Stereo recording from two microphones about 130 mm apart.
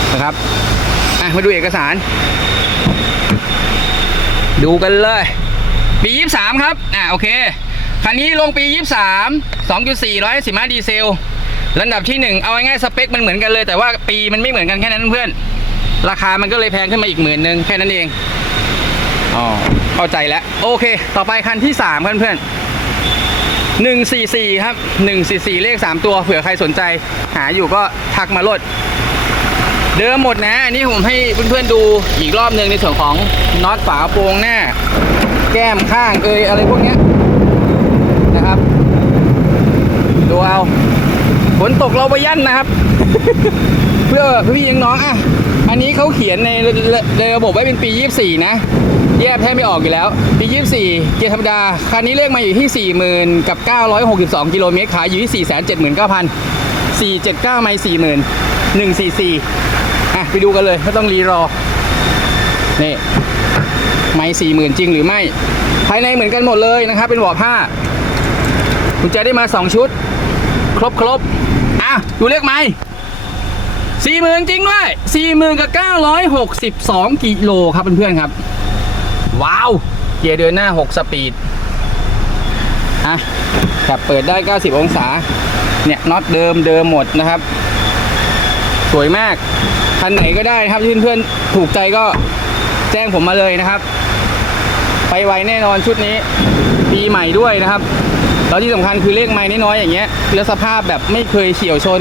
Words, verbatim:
นะครับอ่ะมาดูเอกสารดูกันเลยปียี่สิบสามครับอ่ะโอเคคันนี้ลงปียี่สิบสาม สองจุดสี่ ร้อยห้าสิบม้าดีเซลลำดับที่หนึ่งเอาง่ายๆสเปคมันเหมือนกันเลยแต่ว่าปีมันไม่เหมือนกันแค่นั้นเพื่อนราคามันก็เลยแพงขึ้นมาอีกหมื่นนึงแค่นั้นเองอ๋อเข้าใจแล้วโอเคต่อไปคันที่สามเพื่อนๆหนึ่งสี่สี่ครับหนึ่งสี่สี่เลขสามตัวเผื่อใครสนใจหาอยู่ก็ทักมาโลดเดิมหมดนะอันนี้ผมให้เพื่อนๆดูอีกรอบนึงในส่วนของน็อตฝาโปรงหน้าแก้มข้างเอยอะไรพวกนี้นะครับดูเอาฝนตกเราไปยันนะครับ เพื่อพี่ยังน้องอ่ะอันนี้เขาเขียนในในระบบไว้เป็นปียี่สิบสี่นะแยกแทบไม่ออกอยู่แล้วปียี่สิบสี่เกียร์ธรรมดาคันนี้เลขมาอยู่ที่ สี่หมื่น กับเก้าร้อยหกสิบสองกิโลเมตรขายอยู่ที่ สี่แสนเจ็ดหมื่นเก้าพัน สี่เจ็ดเก้าไมล์ สี่หมื่น หนึ่งสี่สี่อ่ะไปดูกันเลยไม่ต้องรีรอนี่ไมล์ สี่หมื่น จริงหรือไม่ภายในเหมือนกันหมดเลยนะครับเป็นหัวผ้ากุญแจได้มาสองชุดครบครบอ่ะดูเลขไมล์ สี่หมื่น จริงด้วย สี่หมื่น กับเก้าร้อยหกสิบสองกิโลครับเพื่อนๆครับว้าวเกียร์เดินหน้าหกสปีดอ่ะขับเปิดได้เก้าสิบองศาเนี่ยน็อตเดิมเดิมหมดนะครับสวยมากคันไหนก็ได้ครับเพื่อนๆถูกใจก็แจ้งผมมาเลยนะครับไปไวแน่นอนชุดนี้ปีใหม่ด้วยนะครับแล้วที่สำคัญคือเลขไมล์น้อยๆอย่างเงี้ยแล้วสภาพแบบไม่เคยเฉี่ยวชน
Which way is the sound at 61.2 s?
25° left (ahead or behind).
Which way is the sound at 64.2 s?
30° left (ahead or behind).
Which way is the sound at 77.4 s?
25° left (ahead or behind).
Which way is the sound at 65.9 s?
20° left (ahead or behind).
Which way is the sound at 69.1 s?
15° left (ahead or behind).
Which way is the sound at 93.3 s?
75° left (ahead or behind).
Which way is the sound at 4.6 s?
30° left (ahead or behind).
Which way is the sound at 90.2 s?
70° left (ahead or behind).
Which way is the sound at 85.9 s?
75° left (ahead or behind).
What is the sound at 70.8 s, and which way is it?
Speech, 35° left (ahead or behind).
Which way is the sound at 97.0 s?
55° left (ahead or behind).